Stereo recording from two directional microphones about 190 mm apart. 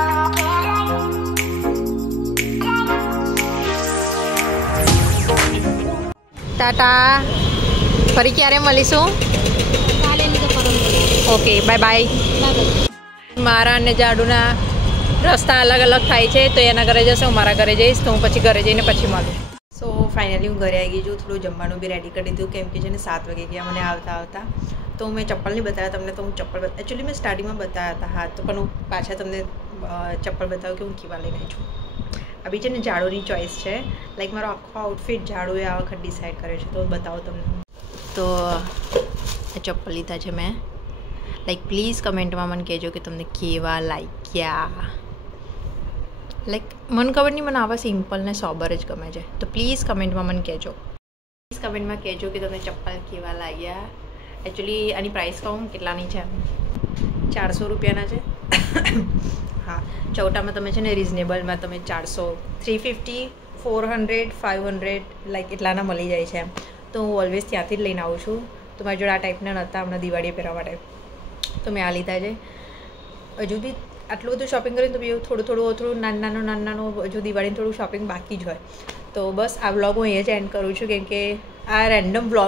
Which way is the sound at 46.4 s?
5° right (ahead or behind).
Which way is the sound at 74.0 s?
Centre (ahead or behind).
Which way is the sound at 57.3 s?
Centre (ahead or behind).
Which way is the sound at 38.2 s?
Centre (ahead or behind).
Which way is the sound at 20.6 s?
Centre (ahead or behind).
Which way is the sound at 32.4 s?
5° right (ahead or behind).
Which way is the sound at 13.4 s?
5° right (ahead or behind).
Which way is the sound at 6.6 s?
15° right (ahead or behind).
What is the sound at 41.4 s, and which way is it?
A woman's voice, 5° right (ahead or behind).